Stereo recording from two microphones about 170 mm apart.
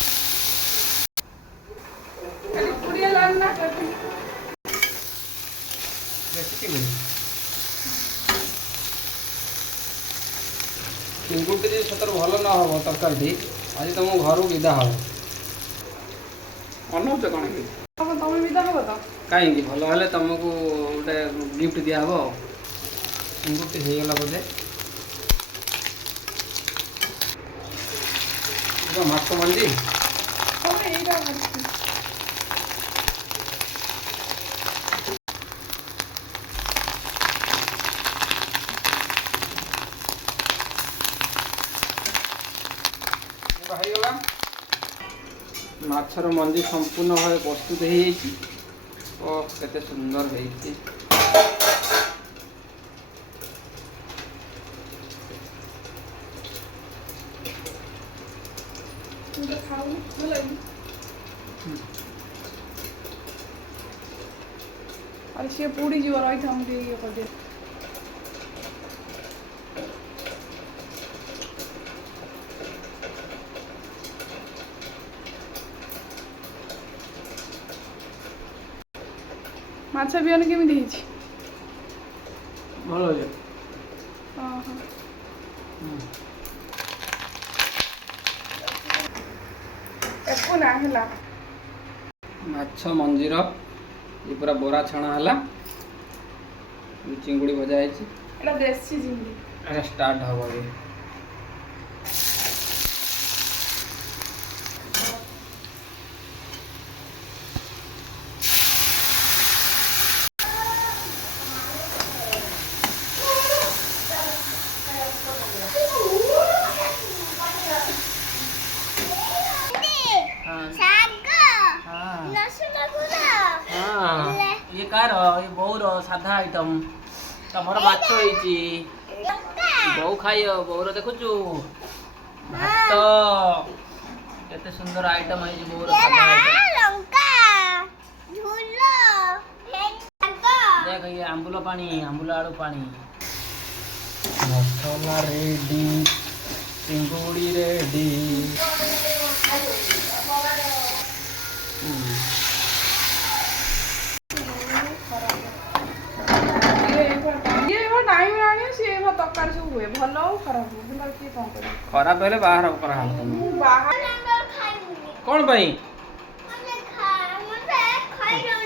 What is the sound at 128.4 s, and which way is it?
A man's voice, 5° right (ahead or behind).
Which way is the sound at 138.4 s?
40° right (ahead or behind).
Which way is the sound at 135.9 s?
15° left (ahead or behind).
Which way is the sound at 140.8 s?
5° right (ahead or behind).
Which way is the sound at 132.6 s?
15° right (ahead or behind).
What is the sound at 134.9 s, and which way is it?
Speech, 5° right (ahead or behind).